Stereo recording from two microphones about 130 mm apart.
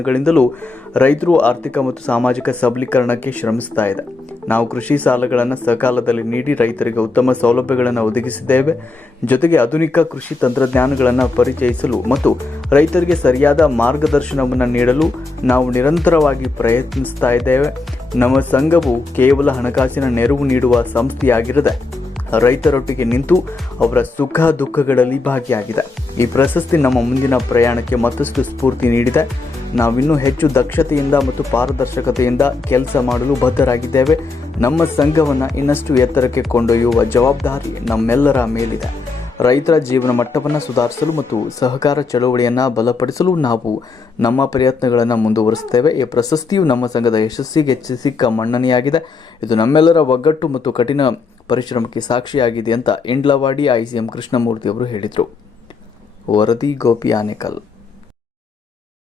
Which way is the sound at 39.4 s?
20° left (ahead or behind).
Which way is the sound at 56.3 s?
35° left (ahead or behind).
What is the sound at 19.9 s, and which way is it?
A man's voice, 20° left (ahead or behind).